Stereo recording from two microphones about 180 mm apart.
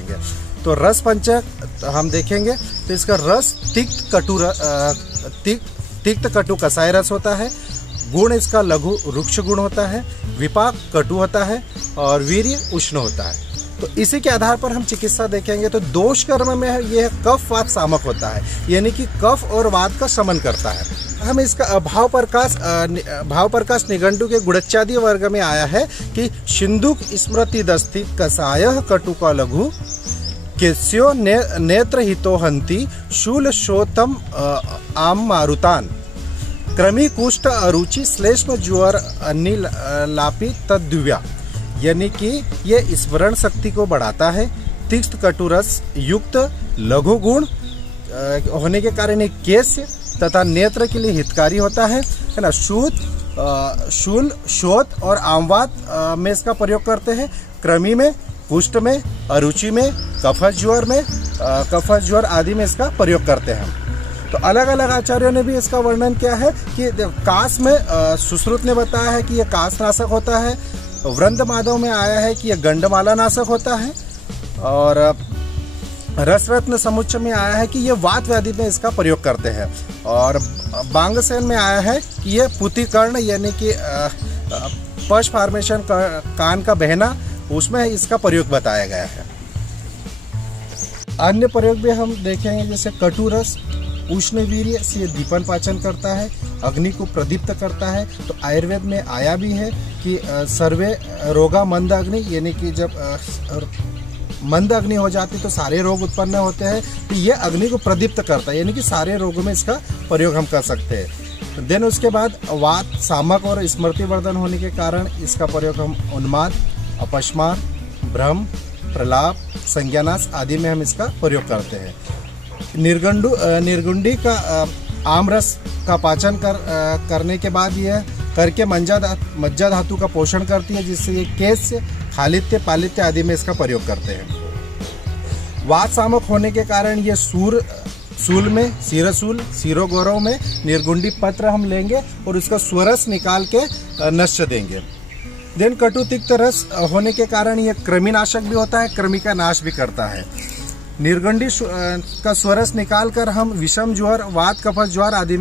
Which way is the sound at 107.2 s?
25° left (ahead or behind).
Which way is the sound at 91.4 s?
15° left (ahead or behind).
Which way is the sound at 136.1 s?
20° left (ahead or behind).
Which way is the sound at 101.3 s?
25° left (ahead or behind).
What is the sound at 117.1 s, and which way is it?
Speech, 30° left (ahead or behind).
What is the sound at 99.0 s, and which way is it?
Speech, 25° left (ahead or behind).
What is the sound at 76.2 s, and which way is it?
Speech, 10° left (ahead or behind).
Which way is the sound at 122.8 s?
30° left (ahead or behind).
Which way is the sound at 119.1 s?
30° left (ahead or behind).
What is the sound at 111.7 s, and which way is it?
Speech, 25° left (ahead or behind).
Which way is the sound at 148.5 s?
10° left (ahead or behind).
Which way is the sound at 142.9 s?
30° left (ahead or behind).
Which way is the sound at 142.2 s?
35° left (ahead or behind).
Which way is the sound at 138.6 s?
25° left (ahead or behind).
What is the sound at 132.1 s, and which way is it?
Speech, 25° left (ahead or behind).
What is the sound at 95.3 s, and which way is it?
Speech, 25° left (ahead or behind).